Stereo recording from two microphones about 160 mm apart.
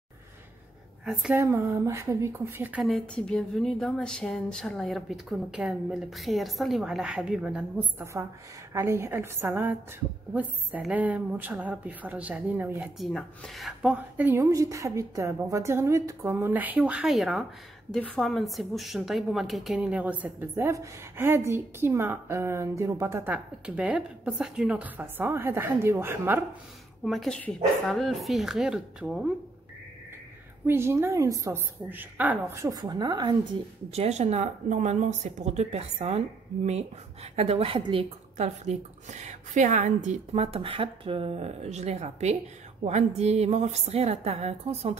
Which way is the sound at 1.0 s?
5° right (ahead or behind).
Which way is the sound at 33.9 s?
45° right (ahead or behind).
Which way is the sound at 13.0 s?
Centre (ahead or behind).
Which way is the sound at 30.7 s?
15° right (ahead or behind).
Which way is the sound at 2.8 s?
5° left (ahead or behind).